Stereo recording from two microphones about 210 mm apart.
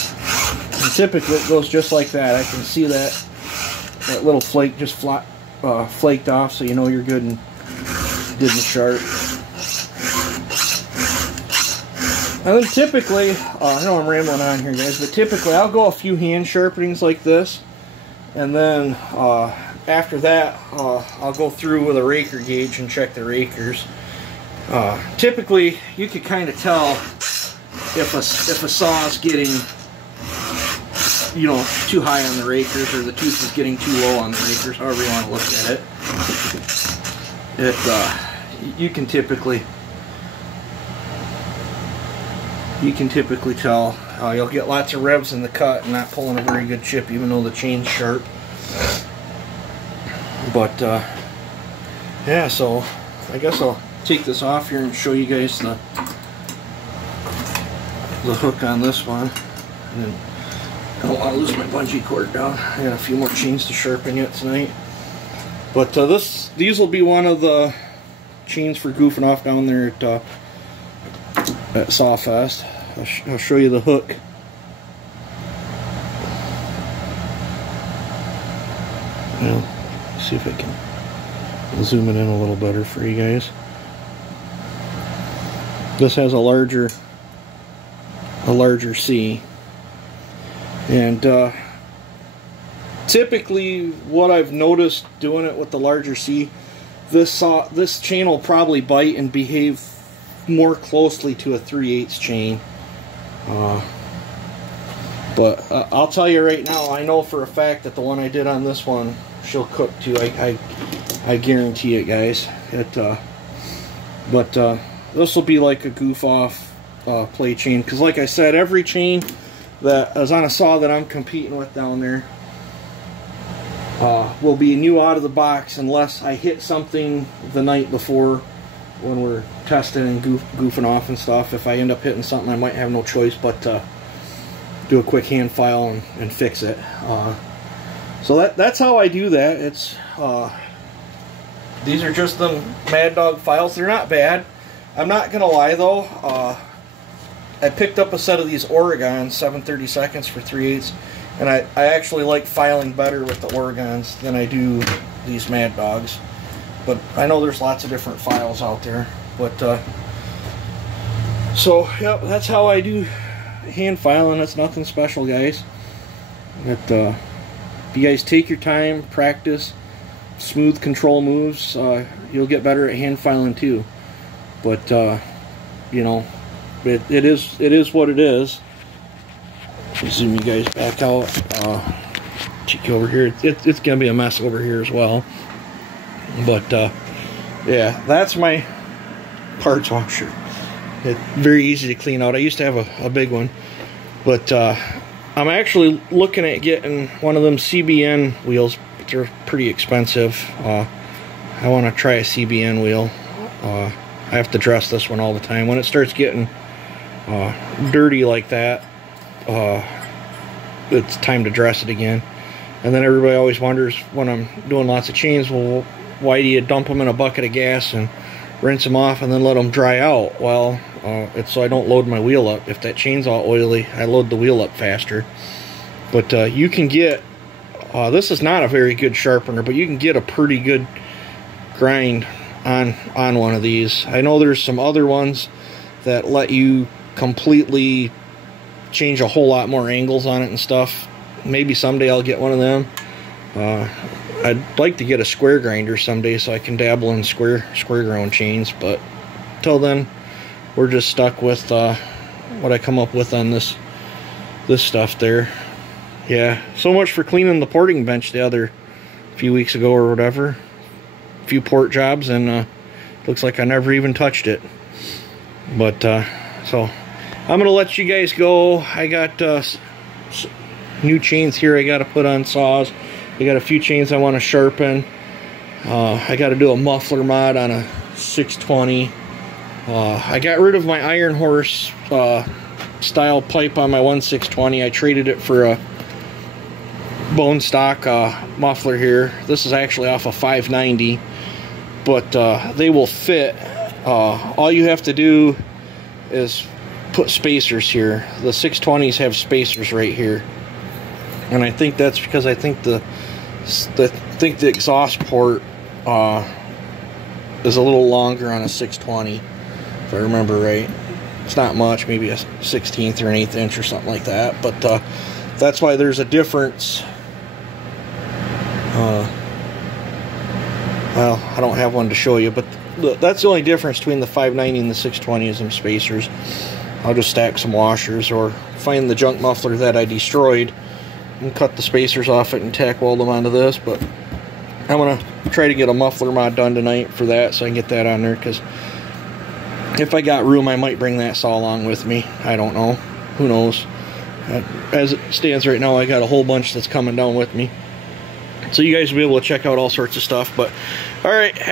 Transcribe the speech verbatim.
And typically it goes just like that. I can see that that little flake just flat, uh, flaked off, so you know you're good and good and sharp. And then typically, uh, I know I'm rambling on here, guys, but typically I'll go a few hand sharpenings like this, and then uh, after that uh, I'll go through with a raker gauge and check the rakers. Uh, typically, you can kind of tell if a if a saw is getting, you know, too high on the rakers, or the tooth is getting too low on the rakers, however you want to look at it. It uh, you can typically you can typically tell. Uh, you'll get lots of revs in the cut and not pulling a very good chip, even though the chain's sharp. But uh, yeah, so I guess I'll take this off here and show you guys the the hook on this one. And then I don't want to lose my bungee cord down. I got a few more chains to sharpen yet tonight. But uh, this these will be one of the chains for goofing off down there at uh, at Sawfest. I'll, sh I'll show you the hook. Well, see if I can zoom it in a little better for you guys. This has a larger a larger C, and uh, typically what I've noticed doing it with the larger C, this saw this chain will probably bite and behave more closely to a three eighths chain. Uh, but uh, I'll tell you right now, I know for a fact that the one I did on this one, she'll cook too. I I, I guarantee it, guys. It. Uh, but uh, this will be like a goof off uh, play chain, because like I said, every chain that is on a saw that I'm competing with down there uh, will be new out of the box, unless I hit something the night before when we're testing and goof, goofing off and stuff. If I end up hitting something, I might have no choice but to do a quick hand file and, and fix it. Uh, so that that's how I do that. It's uh, these are just the Mad Dog files. They're not bad. I'm not gonna lie though. Uh, I picked up a set of these Oregon seven thirty-seconds for three eighths, and I, I actually like filing better with the Oregons than I do these Mad Dogs. But I know there's lots of different files out there. But uh, so yep, that's how I do hand filing. It's nothing special, guys. But uh, if you guys take your time, practice smooth control moves, uh, you'll get better at hand filing too. But uh, you know, it, it is it is what it is. Zoom you guys back out. Uh, check over here. It, it's gonna be a mess over here as well. But uh, yeah, that's my parts washer. It's very easy to clean out. I used to have a, a big one, but uh, I'm actually looking at getting one of them C B N wheels, but they're pretty expensive. Uh, I want to try a C B N wheel. Uh, I have to dress this one all the time. When it starts getting uh, dirty like that, uh, it's time to dress it again. And then everybody always wonders when I'm doing lots of chains, well, why do you dump them in a bucket of gas and rinse them off and then let them dry out? Well, uh, it's so I don't load my wheel up. If that chain's all oily, I load the wheel up faster. But uh, you can get, uh, this is not a very good sharpener, but you can get a pretty good grind on, on one of these. I know there's some other ones that let you completely change a whole lot more angles on it and stuff. Maybe someday I'll get one of them. Uh, I'd like to get a square grinder someday so I can dabble in square square ground chains, but till then we're just stuck with uh, what I come up with on this this stuff there. Yeah, so much for cleaning the porting bench the other few weeks ago or whatever. A few port jobs, and uh, looks like I never even touched it. But uh, so I'm gonna let you guys go. I got uh, new chains here I got to put on saws. I got a few chains I want to sharpen. Uh, I got to do a muffler mod on a six twenty. Uh, I got rid of my Iron Horse uh, style pipe on my one six twenty. I traded it for a bone stock uh, muffler here. This is actually off a five ninety, but uh, they will fit. Uh, all you have to do is put spacers here. The six twenties have spacers right here. And I think that's because I think the, the I think the exhaust port uh, is a little longer on a six twenty, if I remember right. It's not much, maybe a sixteenth or an eighth inch or something like that. But uh, that's why there's a difference. Uh, well, I don't have one to show you, but the, that's the only difference between the five ninety and the six twenty is them spacers. I'll just stack some washers or find the junk muffler that I destroyed and cut the spacers off it and tack weld them onto this. But I'm gonna try to get a muffler mod done tonight for that, so I can get that on there, because if I got room I might bring that saw along with me. I don't know, who knows. As it stands right now, I got a whole bunch that's coming down with me, so you guys will be able to check out all sorts of stuff. But all right.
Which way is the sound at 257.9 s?
10° left (ahead or behind).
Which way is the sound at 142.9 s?
10° right (ahead or behind).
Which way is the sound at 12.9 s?
20° left (ahead or behind).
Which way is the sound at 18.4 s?
25° left (ahead or behind).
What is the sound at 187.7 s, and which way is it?
Speech, 25° left (ahead or behind).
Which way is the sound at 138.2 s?
45° left (ahead or behind).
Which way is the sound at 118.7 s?
25° left (ahead or behind).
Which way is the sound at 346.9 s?
15° left (ahead or behind).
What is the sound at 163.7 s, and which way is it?
Speech, 45° left (ahead or behind).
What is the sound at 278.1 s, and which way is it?
Speech, 30° left (ahead or behind).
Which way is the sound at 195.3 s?
5° left (ahead or behind).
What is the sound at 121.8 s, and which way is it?
Speech, 60° left (ahead or behind).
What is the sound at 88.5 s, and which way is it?
Speech, 30° left (ahead or behind).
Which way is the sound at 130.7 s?
45° left (ahead or behind).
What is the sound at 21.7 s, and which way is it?
Speech, 10° left (ahead or behind).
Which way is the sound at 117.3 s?
50° left (ahead or behind).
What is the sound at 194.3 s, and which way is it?
Speech, 20° left (ahead or behind).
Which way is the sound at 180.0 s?
30° left (ahead or behind).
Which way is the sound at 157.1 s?
20° right (ahead or behind).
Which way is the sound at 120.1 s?
45° left (ahead or behind).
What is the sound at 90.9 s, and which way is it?
Speech, 45° left (ahead or behind).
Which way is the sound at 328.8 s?
25° left (ahead or behind).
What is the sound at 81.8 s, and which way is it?
Speech, 25° left (ahead or behind).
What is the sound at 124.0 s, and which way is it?
Speech, 55° left (ahead or behind).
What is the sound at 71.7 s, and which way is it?
Speech, 55° left (ahead or behind).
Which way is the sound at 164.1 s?
45° left (ahead or behind).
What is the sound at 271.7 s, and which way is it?
Speech, 5° left (ahead or behind).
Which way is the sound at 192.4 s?
30° left (ahead or behind).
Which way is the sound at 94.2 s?
50° left (ahead or behind).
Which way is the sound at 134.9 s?
50° left (ahead or behind).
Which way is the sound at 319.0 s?
35° left (ahead or behind).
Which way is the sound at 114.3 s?
55° left (ahead or behind).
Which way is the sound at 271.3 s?
20° left (ahead or behind).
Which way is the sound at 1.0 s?
25° left (ahead or behind).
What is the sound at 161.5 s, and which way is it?
Speech, 35° left (ahead or behind).